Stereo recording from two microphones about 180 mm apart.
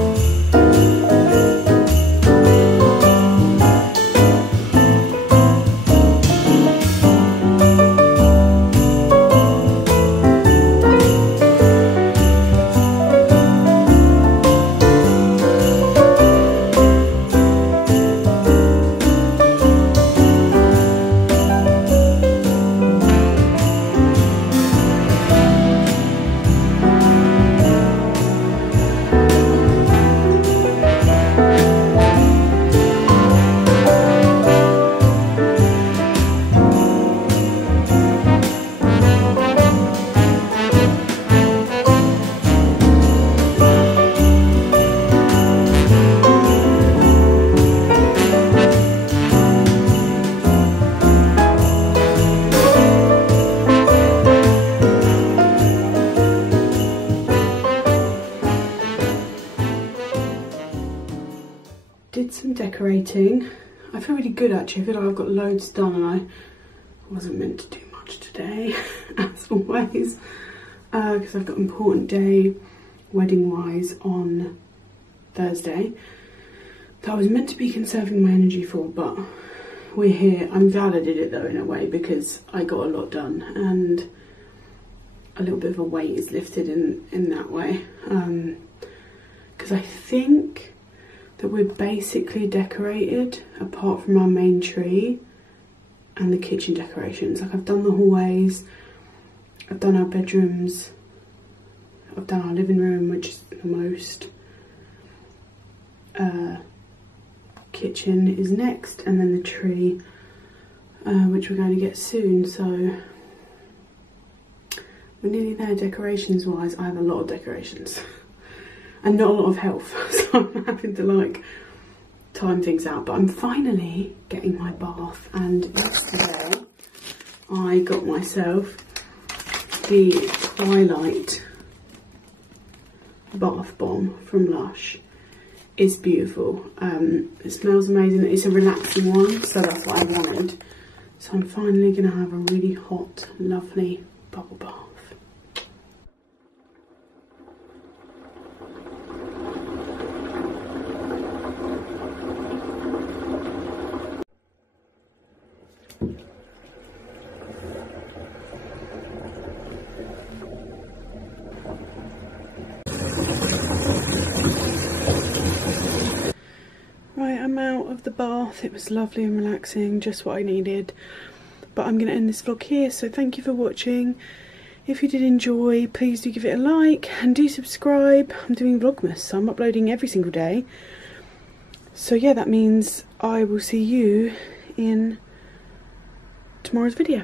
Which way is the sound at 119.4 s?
15° right (ahead or behind).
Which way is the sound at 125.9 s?
15° right (ahead or behind).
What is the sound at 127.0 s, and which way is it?
Crumpling, 10° left (ahead or behind).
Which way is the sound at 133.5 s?
10° right (ahead or behind).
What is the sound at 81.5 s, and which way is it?
Speech, 10° right (ahead or behind).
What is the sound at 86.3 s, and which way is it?
Speech, 10° right (ahead or behind).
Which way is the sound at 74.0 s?
5° right (ahead or behind).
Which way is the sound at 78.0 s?
10° left (ahead or behind).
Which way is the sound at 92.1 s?
10° left (ahead or behind).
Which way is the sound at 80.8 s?
10° left (ahead or behind).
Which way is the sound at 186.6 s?
5° right (ahead or behind).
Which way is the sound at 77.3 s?
10° right (ahead or behind).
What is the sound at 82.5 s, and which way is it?
Speech, 10° left (ahead or behind).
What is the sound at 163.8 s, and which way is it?
Vehicle, 10° right (ahead or behind).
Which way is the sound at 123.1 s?
10° left (ahead or behind).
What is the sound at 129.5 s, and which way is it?
Crumpling, 10° right (ahead or behind).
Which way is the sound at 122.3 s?
10° right (ahead or behind).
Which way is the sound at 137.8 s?
10° right (ahead or behind).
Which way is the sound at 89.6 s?
10° left (ahead or behind).